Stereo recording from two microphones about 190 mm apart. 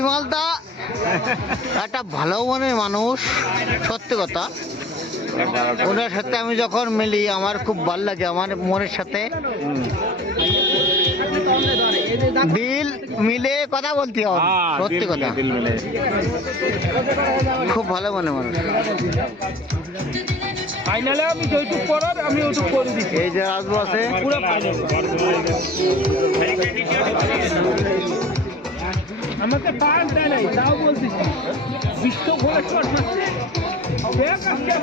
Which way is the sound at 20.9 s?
20° right (ahead or behind).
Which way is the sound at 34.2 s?
25° left (ahead or behind).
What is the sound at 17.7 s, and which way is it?
Speech, 5° left (ahead or behind).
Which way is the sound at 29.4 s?
55° left (ahead or behind).